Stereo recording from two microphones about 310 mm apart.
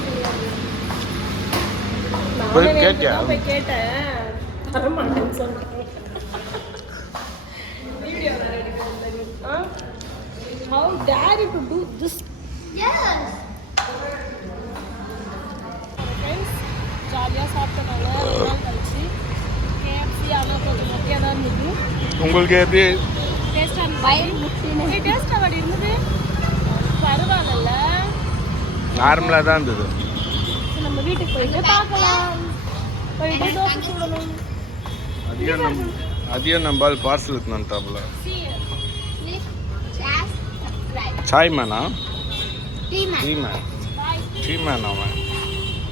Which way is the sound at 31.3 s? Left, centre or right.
Centre.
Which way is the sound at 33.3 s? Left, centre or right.
Centre.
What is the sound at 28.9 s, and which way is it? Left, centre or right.
Speech, centre.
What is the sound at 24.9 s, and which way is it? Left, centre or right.
Speech, right.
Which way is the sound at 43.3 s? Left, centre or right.
Centre.